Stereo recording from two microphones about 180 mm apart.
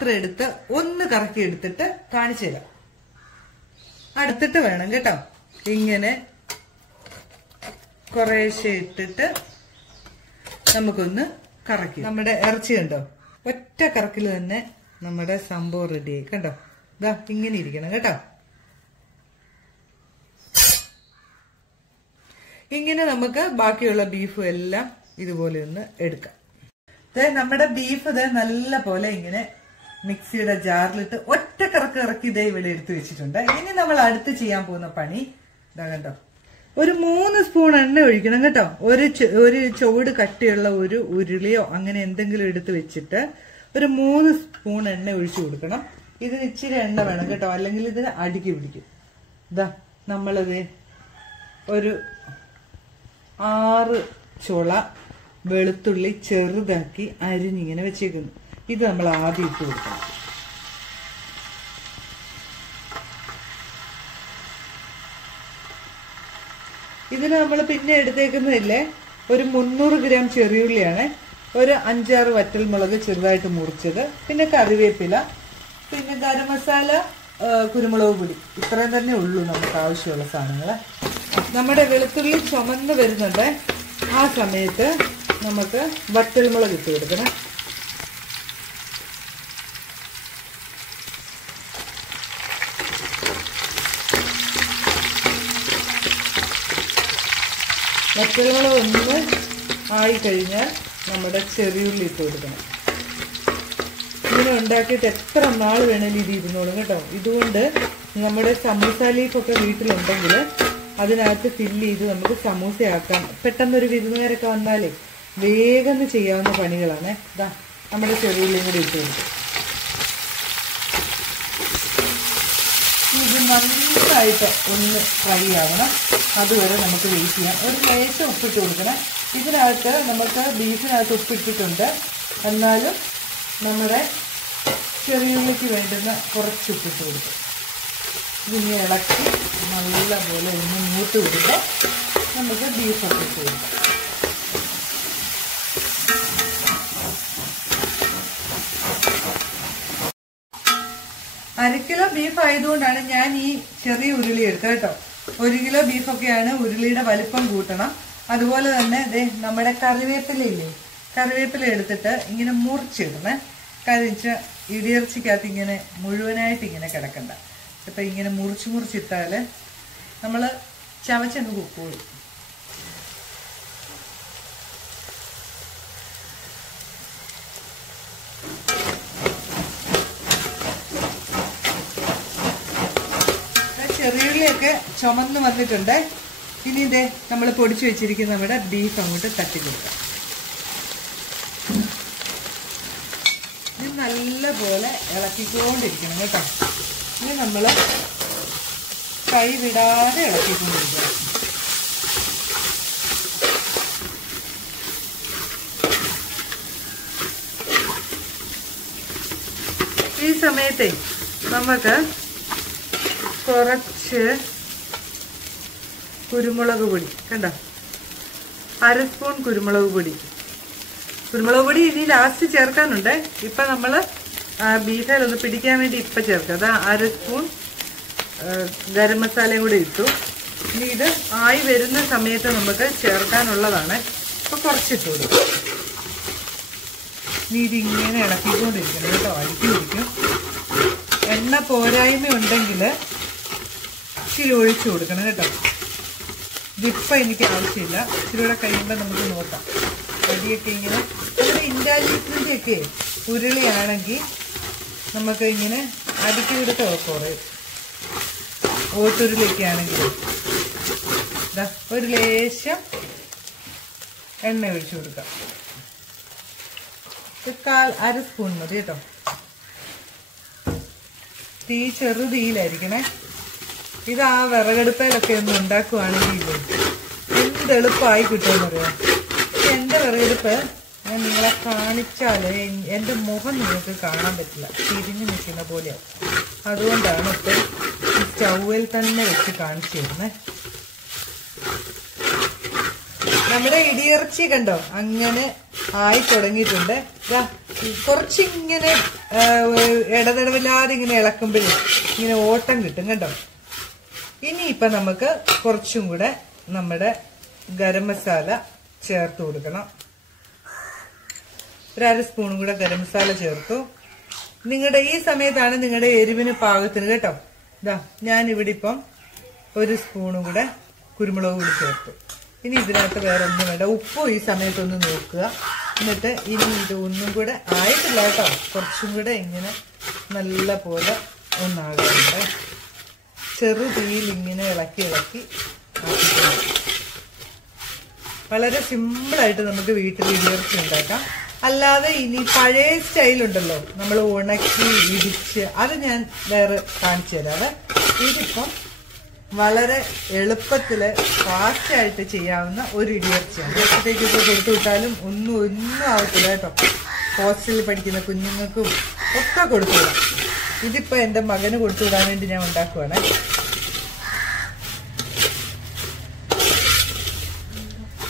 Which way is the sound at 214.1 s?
Centre (ahead or behind).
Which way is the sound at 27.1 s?
15° left (ahead or behind).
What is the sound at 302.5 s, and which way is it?
Speech, 10° left (ahead or behind).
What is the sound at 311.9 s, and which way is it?
Speech, 10° left (ahead or behind).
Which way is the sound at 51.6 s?
35° right (ahead or behind).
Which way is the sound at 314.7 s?
10° left (ahead or behind).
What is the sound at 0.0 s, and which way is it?
A woman's voice, 60° left (ahead or behind).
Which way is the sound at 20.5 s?
45° right (ahead or behind).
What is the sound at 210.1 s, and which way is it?
Speech, centre (ahead or behind).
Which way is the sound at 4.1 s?
65° left (ahead or behind).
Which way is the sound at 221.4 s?
5° right (ahead or behind).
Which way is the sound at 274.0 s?
15° left (ahead or behind).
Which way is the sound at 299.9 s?
15° left (ahead or behind).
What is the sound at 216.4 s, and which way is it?
Speech, 10° right (ahead or behind).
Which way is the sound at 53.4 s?
30° right (ahead or behind).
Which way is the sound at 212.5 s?
10° left (ahead or behind).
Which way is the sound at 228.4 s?
5° right (ahead or behind).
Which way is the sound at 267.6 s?
25° left (ahead or behind).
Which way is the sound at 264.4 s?
10° left (ahead or behind).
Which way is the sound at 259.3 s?
5° left (ahead or behind).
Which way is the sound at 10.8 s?
60° left (ahead or behind).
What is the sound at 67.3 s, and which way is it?
Speech, 40° right (ahead or behind).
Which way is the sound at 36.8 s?
45° right (ahead or behind).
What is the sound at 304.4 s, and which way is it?
Speech, 15° left (ahead or behind).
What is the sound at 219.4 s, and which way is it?
Speech, 5° right (ahead or behind).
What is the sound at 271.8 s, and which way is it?
Speech, 15° left (ahead or behind).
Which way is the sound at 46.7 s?
30° right (ahead or behind).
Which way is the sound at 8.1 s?
75° left (ahead or behind).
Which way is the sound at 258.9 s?
Centre (ahead or behind).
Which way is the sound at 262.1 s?
10° left (ahead or behind).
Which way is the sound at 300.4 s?
10° left (ahead or behind).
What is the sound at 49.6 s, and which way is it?
Speech, 30° right (ahead or behind).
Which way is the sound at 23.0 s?
60° left (ahead or behind).